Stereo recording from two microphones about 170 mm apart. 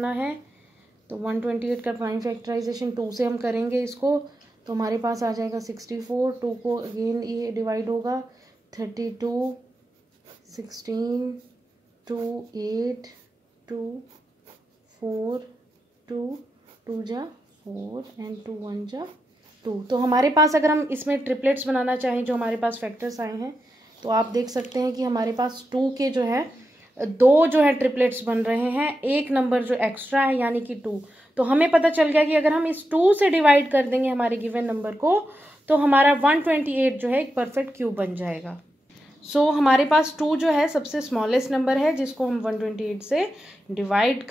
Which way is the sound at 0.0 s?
10° right (ahead or behind).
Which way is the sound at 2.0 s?
20° right (ahead or behind).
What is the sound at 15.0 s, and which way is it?
A woman's voice, 25° right (ahead or behind).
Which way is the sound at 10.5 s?
20° right (ahead or behind).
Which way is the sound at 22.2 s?
5° right (ahead or behind).